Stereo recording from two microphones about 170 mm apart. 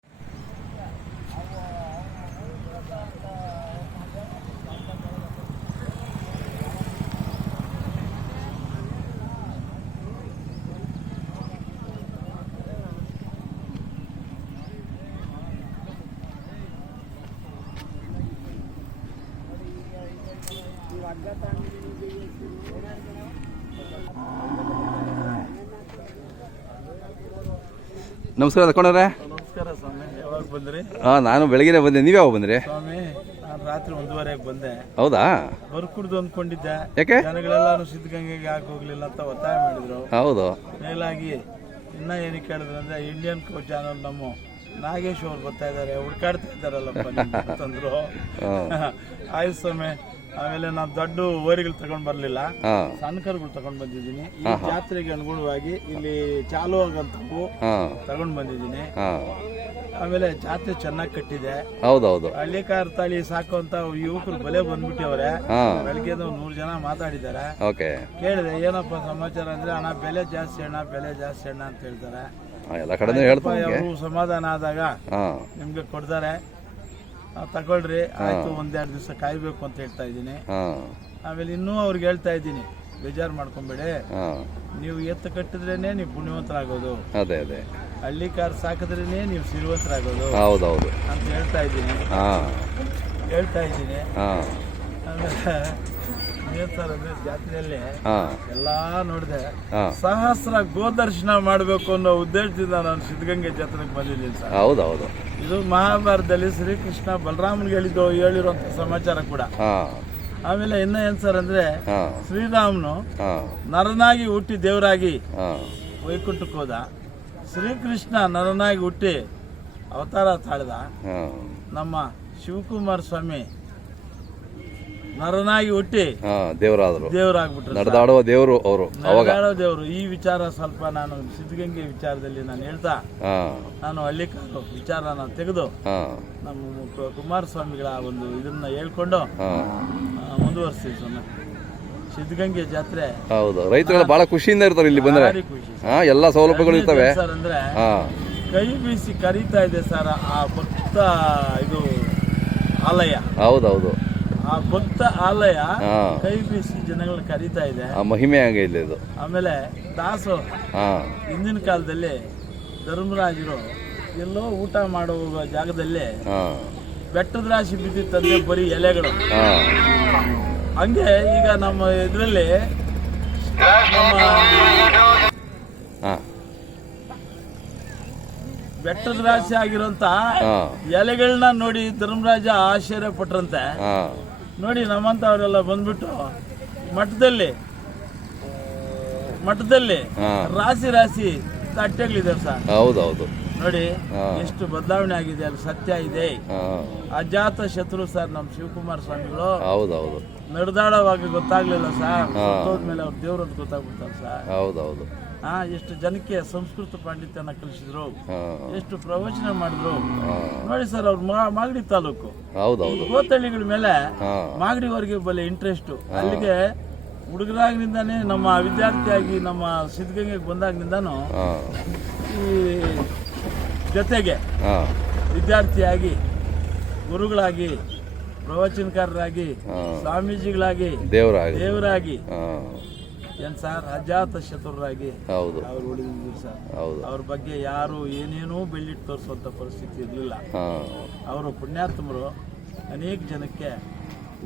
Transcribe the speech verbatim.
ನಮಸ್ಕಾರ ತಕೊಂಡ್ರೆ. ನಮಸ್ಕಾರ ಸ್ವಾಮಿ, ಯಾವಾಗ ಬಂದ್ರಿ? ಹಾಂ, ನಾನು ಬೆಳಗ್ಗೆ ಬಂದೆ. ನೀವು ಯಾವಾಗ ಬಂದ್ರಿ? ಸ್ವಾಮಿ, ನಾನು ರಾತ್ರಿ ಒಂದೂವರೆಗೆ ಬಂದೆ. ಹೌದಾ? ಬರ್ಕುಡ್ದು ಅಂದ್ಕೊಂಡಿದ್ದೆ. ಯಾಕೆ? ಜನಗಳೆಲ್ಲಾನು ಸಿದ್ಧಗಂಗೆಗೆ ಯಾಕೆ ಹೋಗ್ಲಿಲ್ಲ ಅಂತ ಒತ್ತಾಯ ಮಾಡಿದ್ರು. ಹೌದು. ಮೇಲಾಗಿ ಇನ್ನ ಏನಕ್ಕೆ ಕೇಳಿದ್ರು ಅಂದ್ರೆ ಇಂಡಿಯನ್ ಕೋಚ್ ಚಾನಲ್ ನಮ್ಮ ನಾಗೇಶ್ ಅವ್ರು ಬರ್ತಾ ಇದ್ದಾರೆ, ಹುಡ್ಕಾಡ್ತಾ ಇದ್ದಾರಲ್ಲಪ್ಪ ಅಂತಂದ್ರು. ಆಯ್ತು ಸ್ವಾಮಿ. ಆಮೇಲೆ ನಾವು ದೊಡ್ಡ ಓರಿಗಳು ತಗೊಂಡ್ ಬರ್ಲಿಲ್ಲ, ಸಣ್ಣ ಕರುಗಳು ತಗೊಂಡ್ ಬಂದಿದ್ದೀನಿ. ಈ ಜಾತ್ರೆಗೆ ಅನುಗುಣವಾಗಿ ಇಲ್ಲಿ ಚಾಲು ಆಗಂತವು ತಗೊಂಡ್ ಬಂದಿದ್ದೀನಿ. ಆಮೇಲೆ ಜಾತ್ರೆ ಚೆನ್ನಾಗಿ ಕಟ್ಟಿದೆ. ಹೌದೌದು. ಹಳ್ಳಿಕಾರ ತಳಿ ಸಾಕುವಂತ ಯುವಕರು ಬಲೆ ಬಂದ್ಬಿಟ್ಟಿವ್ರೆ. ಬೆಳಗ್ಗೆ ನೂರು ಜನ ಮಾತಾಡಿದ್ದಾರೆ. ಕೇಳಿದೆ ಏನಪ್ಪ ಸಮಾಚಾರ ಅಂದ್ರೆ, ಅಣ್ಣ ಬೆಲೆ ಜಾಸ್ತಿ ಅಣ್ಣ, ಬೆಲೆ ಜಾಸ್ತಿ ಅಣ್ಣ ಅಂತ ಹೇಳ್ತಾರೆ. ಅವರು ಸಮಾಧಾನ ಆದಾಗ ನಿಮ್ಗೆ ಕೊಡ್ತಾರೆ, ತಗೊಳ್ರಿ ಆಯ್ತು, ಒಂದೆರಡು ದಿವಸ ಕಾಯ್ಬೇಕು ಅಂತ ಹೇಳ್ತಾ ಇದ್ದೀನಿ. ಆಮೇಲೆ ಇನ್ನೂ ಅವ್ರಿಗೆ ಹೇಳ್ತಾ ಇದ್ದೀನಿ, ಬೇಜಾರು ಮಾಡ್ಕೊಂಬೇಡಿ, ನೀವು ಎತ್ತು ಕಟ್ಟಿದ್ರೇನೆ ನೀವು ಪುಣ್ಯವಂತರಾಗೋದು, ಅದೇ ಅದೇ ಹಳ್ಳಿ ಕಾರ್ ಸಾಕಿದ್ರೇನೆ ನೀವು ಸಿರಿವಂತರಾಗೋದು. ಹೌದೌದು ಅಂತ ಹೇಳ್ತಾ ಇದ್ದೀನಿ ಹೇಳ್ತಾ ಇದ್ದೀನಿ ಆಮೇಲೆ ಸರ್ ಅಂದ್ರೆ ಜಾತ್ರೆಯಲ್ಲಿ ಎಲ್ಲಾ ನೋಡಿದೆ, ಸಹಸ್ರ ಗೋದರ್ಶನ ಮಾಡ್ಬೇಕು ಅನ್ನೋ ಉದ್ದೇಶದಿಂದ ನಾನು ಸಿದ್ಧಗಂಗೆ ಜಾತ್ರೆಗೆ ಬಂದಿದ್ದೀನಿ ಸರ್. ಹೌದೌದು. ಇದು ಮಹಾಭಾರತದಲ್ಲಿ ಶ್ರೀಕೃಷ್ಣ ಬಲರಾಮನ್ಗೆ ಹೇಳಿದ್ದು ಹೇಳಿರುವಂತ ಸಮಾಚಾರ ಕೂಡ. ಆಮೇಲೆ ಇನ್ನ ಏನ್ ಸರ್ ಅಂದ್ರೆ, ಶ್ರೀರಾಮನು ನರನಾಗಿ ಹುಟ್ಟಿ ದೇವರಾಗಿ ವೈಕುಂಠಕ್ಕೆ ಹೋದ, ಶ್ರೀಕೃಷ್ಣ ನರನಾಗಿ ಹುಟ್ಟಿ ಅವತಾರ ತಾಳ್ದ, ನಮ್ಮ ಶಿವಕುಮಾರ ಸ್ವಾಮಿ ನರನಾಗಿ ಹುಟ್ಟಿ ದೇವರಾದ್ರು, ದೇವರಾಗ್ಬಿಟ್ರು, ನಡೆದಾಡುವ ದೇವರು ಅವರು, ನಡೆದಾಡುವ ದೇವರು. ಈ ವಿಚಾರ ಸ್ವಲ್ಪ ನಾನು ಸಿದ್ಧಗಂಗೆ ವಿಚಾರದಲ್ಲಿ ನಾನು ಹೇಳ್ತಾ ನಾನು ಹಳ್ಳಿಕಾರು ವಿಚಾರನ ತೆಗೆದು ನಮ್ಮ ಕುಮಾರಸ್ವಾಮಿಗಳ ಒಂದು ಇದನ್ನ ಹೇಳ್ಕೊಂಡು ಮುಂದುವರಿಸ್ತೀವಿ ಸ್ವಾಮಿ. ಸಿದ್ಧಗಂಗೆ ಜಾತ್ರೆ ಹೌದು, ರೈತರು ಬಹಳ ಖುಷಿಯಿಂದ ಇರ್ತಾರೆ ಇಲ್ಲಿ ಬಂದ್ರೆ, ಎಲ್ಲಾ ಸೌಲಭ್ಯಗಳು ಇರ್ತವೆ ಸರ್. ಅಂದ್ರೆ ಕೈ ಬೀಸಿ ಕರೀತಾ ಇದೆ ಸರ್ ಆ ಭಕ್ತ ಇದು ಆಲಯ. ಹೌದೌದು. ಆ ಭಕ್ತ ಆಲಯ ಕೈ ಬೀಸಿ ಜನಗಳನ್ನ ಕರೀತಾ ಇದೆ, ಮಹಿಮೆ ಆಗಿದೆ ಇದು. ಆಮೇಲೆ ದಾಸು ಹಿಂದಿನ ಕಾಲದಲ್ಲಿ ಧರ್ಮರಾಜರು ಎಲ್ಲೋ ಊಟ ಮಾಡುವ ಜಾಗದಲ್ಲಿ ಬೆಟ್ಟದ ರಾಶಿ ಬಿದ್ದಿತ್ತಂದ್ರೆ ಬರೀ ಎಲೆಗಳು. ಹಂಗೆ ಈಗ ನಮ್ಮ ಇದ್ರಲ್ಲಿ ನಮ್ಮ ಬೆಟ್ಟದ ರಾಶಿ ಆಗಿರೋಂತ ಎಲೆಗಳನ್ನ ನೋಡಿ ಧರ್ಮರಾಜ ಆಶ್ಚರ್ಯ ಪಟ್ರಂತೆ. ನೋಡಿ ನಮ್ಮಂತ ಅವರೆಲ್ಲ ಬಂದ್ಬಿಟ್ಟು ಮಠದಲ್ಲಿ ಮಠದಲ್ಲಿ ರಾಶಿ ರಾಶಿ ತಟ್ಟೆಗಳಿದೆ ಸರ್. ಹೌದೌದು. ನೋಡಿ ಎಷ್ಟು ಬದಲಾವಣೆ ಆಗಿದೆ, ಅಲ್ಲಿ ಸತ್ಯ ಇದೆ. ಅಜಾತ ಶತ್ರು ಸರ್ ನಮ್ ಶಿವಕುಮಾರ ಸ್ವಾಮಿಗಳು. ಹೌದೌದು. ನಡೆದಾಡುವಾಗ ಗೊತ್ತಾಗ್ಲಿಲ್ಲ ಸರ್, ಹೋದ್ಮೇಲೆ ಅವ್ರ ದೇವ್ರ ಅಂತ ಗೊತ್ತಾಗ್ಬಿಡ್ತಾರೆ ಸರ್. ಹೌದೌದು. ಹಾ, ಎಷ್ಟು ಜನಕ್ಕೆ ಸಂಸ್ಕೃತ ಪಾಂಡಿತ್ಯನ ಕಲಿಸಿದ್ರು, ಎಷ್ಟು ಪ್ರವಚನ ಮಾಡಿದ್ರು ನೋಡಿ ಸರ್. ಅವ್ರ ಮಾಗಡಿ ತಾಲೂಕು ಗೋತಳ್ಳಿಗಳ ಮೇಲೆ ಮಾಗಡಿವರೆಗೆ ಬಲೆ ಇಂಟ್ರೆಸ್ಟ್. ಅಲ್ಲಿಗೆ ಹುಡುಗರಾಗಿನಿಂದಾನೇ ನಮ್ಮ ವಿದ್ಯಾರ್ಥಿಯಾಗಿ ನಮ್ಮ ಸಿದ್ಧಗಂಗೆಗೆ ಬಂದಾಗಿನಿಂದಾನು ಈ ಜೊತೆಗೆ ವಿದ್ಯಾರ್ಥಿಯಾಗಿ ಗುರುಗಳಾಗಿ ಪ್ರವಚನಕಾರರಾಗಿ ಸ್ವಾಮೀಜಿಗಳಾಗಿ ದೇವರಾಗಿ ಏನ್ ಸರ್ ಅಜಾತ ಶತ್ರುರಾಗಿ ಅವ್ರು ಉಳಿದಿದ್ರು ಸರ್. ಅವ್ರ ಬಗ್ಗೆ ಯಾರು ಏನೇನೂ ಬೆಳ್ಳಿಟ್ಟು ತೋರಿಸುವಂತ ಪರಿಸ್ಥಿತಿ ಇರ್ಲಿಲ್ಲ. ಅವರು ಪುಣ್ಯಾತ್ಮರು ಅನೇಕ ಜನಕ್ಕೆ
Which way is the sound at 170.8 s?
Centre (ahead or behind).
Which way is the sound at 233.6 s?
Centre (ahead or behind).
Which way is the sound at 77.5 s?
Centre (ahead or behind).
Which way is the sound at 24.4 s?
55° right (ahead or behind).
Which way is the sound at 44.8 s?
Centre (ahead or behind).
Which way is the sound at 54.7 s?
40° left (ahead or behind).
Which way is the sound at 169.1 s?
65° left (ahead or behind).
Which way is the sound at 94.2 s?
5° left (ahead or behind).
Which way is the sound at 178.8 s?
Centre (ahead or behind).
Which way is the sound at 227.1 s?
Centre (ahead or behind).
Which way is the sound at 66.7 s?
5° left (ahead or behind).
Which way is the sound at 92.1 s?
5° left (ahead or behind).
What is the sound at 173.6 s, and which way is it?
Speech, 30° left (ahead or behind).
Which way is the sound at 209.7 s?
65° right (ahead or behind).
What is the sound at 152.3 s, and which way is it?
Vehicle, 50° right (ahead or behind).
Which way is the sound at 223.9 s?
Centre (ahead or behind).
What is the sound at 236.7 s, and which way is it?
Speech, centre (ahead or behind).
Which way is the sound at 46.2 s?
Centre (ahead or behind).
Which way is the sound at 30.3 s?
5° left (ahead or behind).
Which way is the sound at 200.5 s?
Centre (ahead or behind).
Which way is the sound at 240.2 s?
Centre (ahead or behind).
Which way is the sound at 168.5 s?
Centre (ahead or behind).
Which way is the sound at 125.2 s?
Centre (ahead or behind).